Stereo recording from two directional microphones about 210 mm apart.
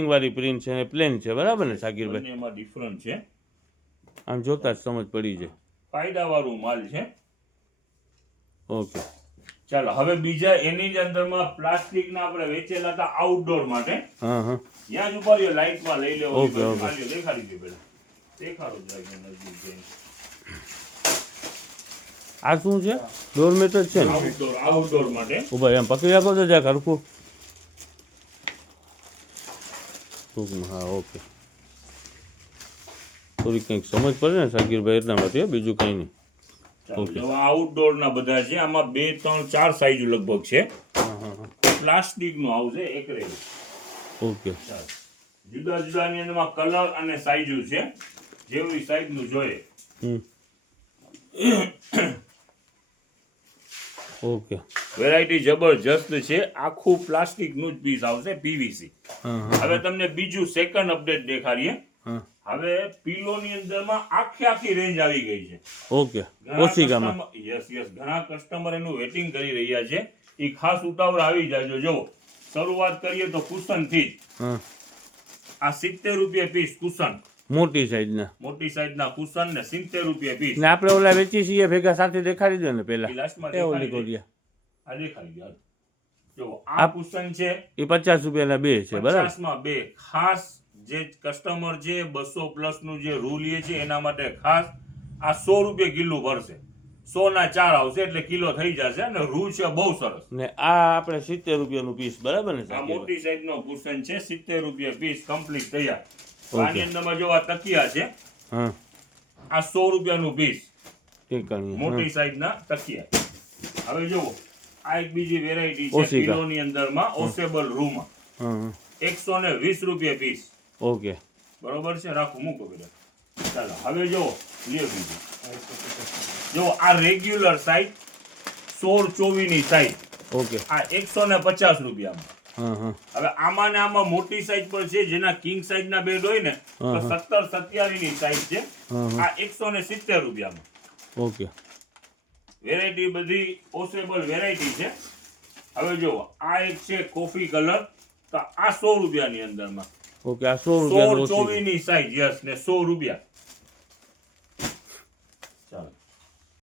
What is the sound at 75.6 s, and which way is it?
Speech, 15° right (ahead or behind).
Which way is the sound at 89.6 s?
15° right (ahead or behind).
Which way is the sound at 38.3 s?
35° right (ahead or behind).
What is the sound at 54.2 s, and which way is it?
Speech, 15° right (ahead or behind).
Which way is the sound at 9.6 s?
20° right (ahead or behind).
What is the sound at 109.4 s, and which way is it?
Speech, 25° right (ahead or behind).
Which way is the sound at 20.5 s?
10° right (ahead or behind).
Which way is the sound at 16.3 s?
5° right (ahead or behind).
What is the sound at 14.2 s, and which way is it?
Speech, 5° right (ahead or behind).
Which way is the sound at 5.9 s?
30° right (ahead or behind).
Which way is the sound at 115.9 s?
10° right (ahead or behind).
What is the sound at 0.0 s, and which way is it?
Speech, 5° right (ahead or behind).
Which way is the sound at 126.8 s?
15° right (ahead or behind).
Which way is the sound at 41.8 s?
30° right (ahead or behind).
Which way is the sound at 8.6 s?
10° right (ahead or behind).